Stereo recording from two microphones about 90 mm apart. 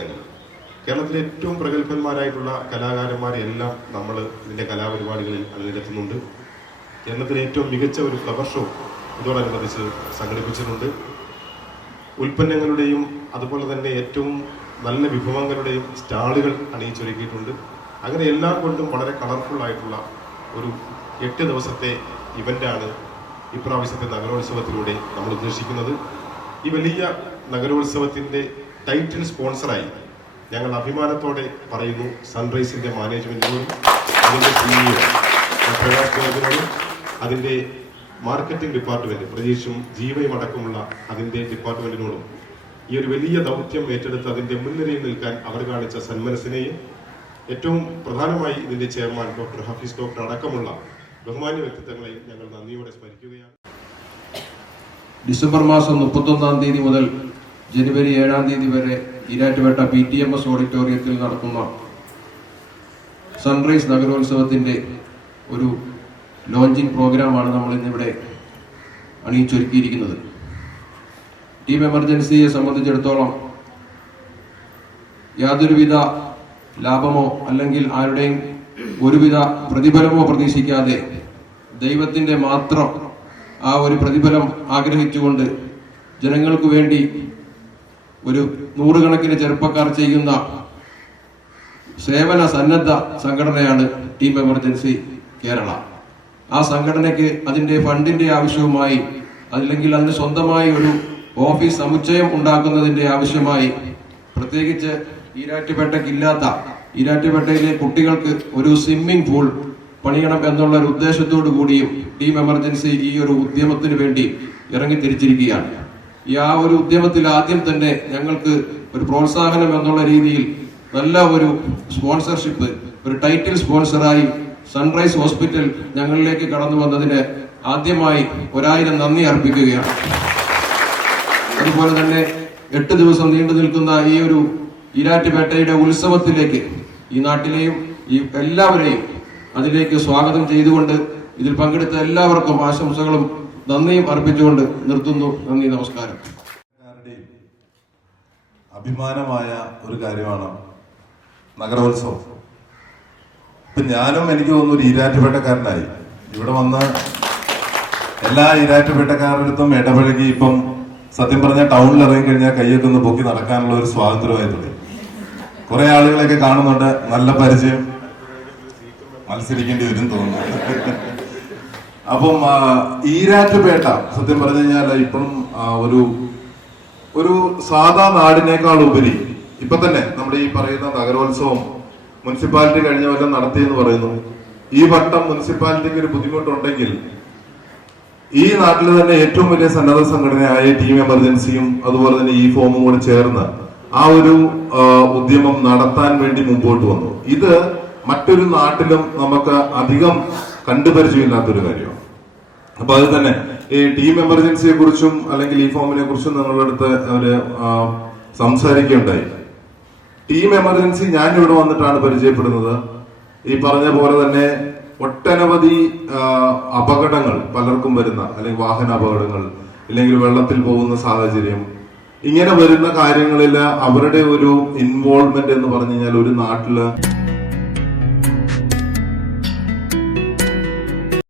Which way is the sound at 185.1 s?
30° right (ahead or behind).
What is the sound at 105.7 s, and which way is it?
A man's voice, 45° right (ahead or behind).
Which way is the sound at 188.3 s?
30° right (ahead or behind).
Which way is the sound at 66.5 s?
50° right (ahead or behind).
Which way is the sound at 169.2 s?
35° right (ahead or behind).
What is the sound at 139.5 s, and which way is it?
A man's voice, 55° right (ahead or behind).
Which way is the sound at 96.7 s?
45° right (ahead or behind).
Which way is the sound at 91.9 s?
45° right (ahead or behind).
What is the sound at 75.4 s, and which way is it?
A man's voice, 50° right (ahead or behind).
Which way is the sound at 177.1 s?
35° right (ahead or behind).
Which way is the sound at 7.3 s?
45° right (ahead or behind).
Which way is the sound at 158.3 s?
35° right (ahead or behind).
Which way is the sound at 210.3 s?
30° right (ahead or behind).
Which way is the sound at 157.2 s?
60° right (ahead or behind).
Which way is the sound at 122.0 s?
50° right (ahead or behind).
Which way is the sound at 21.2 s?
50° right (ahead or behind).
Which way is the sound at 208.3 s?
35° right (ahead or behind).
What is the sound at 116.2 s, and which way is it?
A man's voice, 50° right (ahead or behind).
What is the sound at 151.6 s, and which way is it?
A man's voice, 40° right (ahead or behind).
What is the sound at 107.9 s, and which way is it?
A man's voice, 45° right (ahead or behind).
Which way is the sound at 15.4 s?
45° right (ahead or behind).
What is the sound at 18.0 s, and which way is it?
A man's voice, 45° right (ahead or behind).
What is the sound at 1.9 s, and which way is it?
A man's voice, 50° right (ahead or behind).